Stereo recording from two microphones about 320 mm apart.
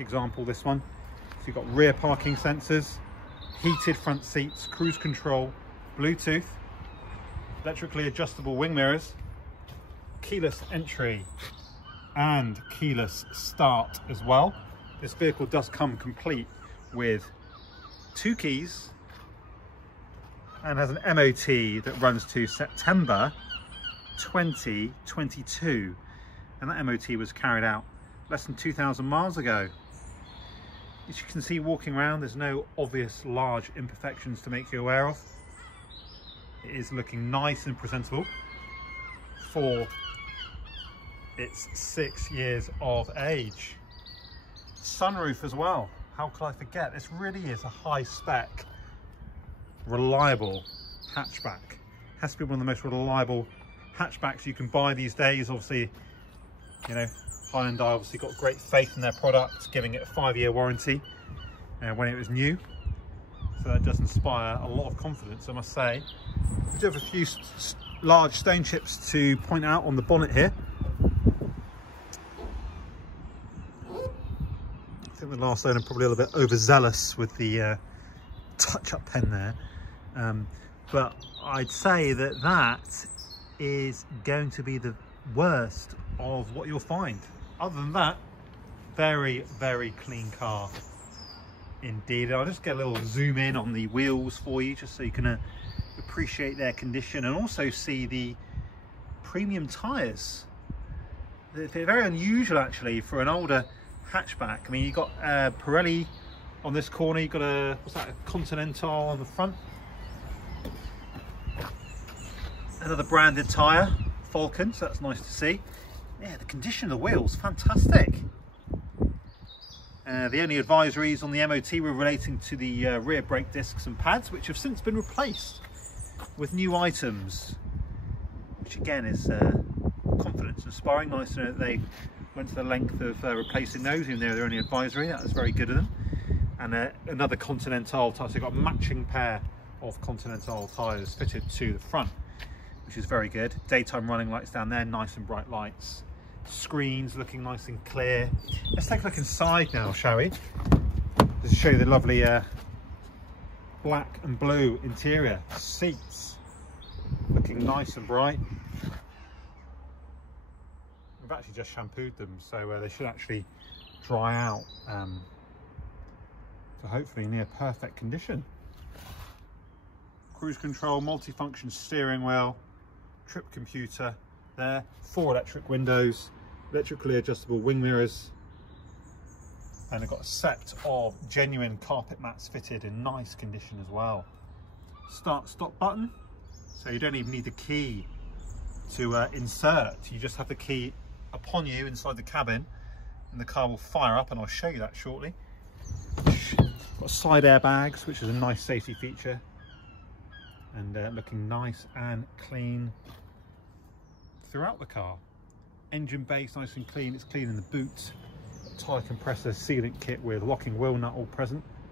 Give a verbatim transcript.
Example, this one. So you've got rear parking sensors, heated front seats, cruise control, Bluetooth, electrically adjustable wing mirrors, keyless entry and keyless start as well. This vehicle does come complete with two keys and has an M O T that runs to September twenty twenty-two, and that M O T was carried out less than two thousand miles ago. As you can see walking around, there's no obvious large imperfections to make you aware of. It is looking nice and presentable for its six years of age. Sunroof as well, how could I forget? This really is a high spec, reliable hatchback. Has to be one of the most reliable hatchbacks you can buy these days. Obviously, you know, Hyundai obviously got great faith in their product, giving it a five-year warranty uh, when it was new. So that does inspire a lot of confidence, I must say. We do have a few large stone chips to point out on the bonnet here. I think the last owner probably a little bit overzealous with the uh, touch-up pen there. Um, but I'd say that that is going to be the worst of what you'll find. Other than that, very, very clean car indeed. I'll just get a little zoom in on the wheels for you, just so you can uh, appreciate their condition and also see the premium tyres. They're very unusual actually for an older hatchback. I mean, you've got uh, Pirelli on this corner, you've got a, what's that, a Continental on the front. Another branded tyre, Falcon, so that's nice to see. Yeah, the condition of the wheels, fantastic. Uh, the only advisories on the M O T were relating to the uh, rear brake discs and pads, which have since been replaced with new items, which again is uh, confidence inspiring. Nice to know that they went to the length of uh, replacing those, even though they're only advisory. That was very good of them. And uh, another Continental tyre, so you've got a matching pair of Continental tyres fitted to the front, which is very good. Daytime running lights down there, nice and bright lights. Screens looking nice and clear. Let's take a look inside now, shall we? Just to show you the lovely uh, black and blue interior. Seats looking nice and bright. We've actually just shampooed them, so uh, they should actually dry out um, to hopefully near perfect condition. Cruise control, multifunction steering wheel, trip computer there, four electric windows, electrically adjustable wing mirrors, and I've got a set of genuine carpet mats fitted in nice condition as well. Start stop button, so you don't even need the key to uh, insert. You just have the key upon you inside the cabin and the car will fire up, and I'll show you that shortly. Got side airbags, which is a nice safety feature, and uh, looking nice and clean throughout the car. Engine base nice and clean, it's clean in the boot. Tyre compressor sealant kit with locking wheel nut all present.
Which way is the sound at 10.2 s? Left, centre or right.
Centre.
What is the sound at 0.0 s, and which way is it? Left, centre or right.
Speech, centre.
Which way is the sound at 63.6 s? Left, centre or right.
Centre.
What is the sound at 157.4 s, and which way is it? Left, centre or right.
Speech, centre.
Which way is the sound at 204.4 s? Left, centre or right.
Centre.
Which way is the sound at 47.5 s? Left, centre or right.
Centre.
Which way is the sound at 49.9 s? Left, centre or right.
Centre.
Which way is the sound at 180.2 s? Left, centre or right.
Centre.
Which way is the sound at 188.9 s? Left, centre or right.
Centre.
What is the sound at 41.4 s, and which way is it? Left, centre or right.
Speech, centre.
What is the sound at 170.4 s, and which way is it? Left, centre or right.
Speech, centre.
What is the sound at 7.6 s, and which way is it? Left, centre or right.
Speech, centre.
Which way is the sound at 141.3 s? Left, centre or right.
Centre.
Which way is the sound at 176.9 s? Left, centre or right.
Right.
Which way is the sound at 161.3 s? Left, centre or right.
Centre.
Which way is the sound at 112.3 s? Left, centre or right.
Centre.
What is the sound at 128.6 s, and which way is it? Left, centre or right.
Speech, centre.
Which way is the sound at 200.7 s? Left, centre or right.
Centre.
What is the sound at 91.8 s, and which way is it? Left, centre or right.
Speech, centre.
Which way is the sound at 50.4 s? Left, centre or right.
Centre.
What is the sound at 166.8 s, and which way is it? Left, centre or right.
Speech, centre.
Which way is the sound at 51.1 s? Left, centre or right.
Centre.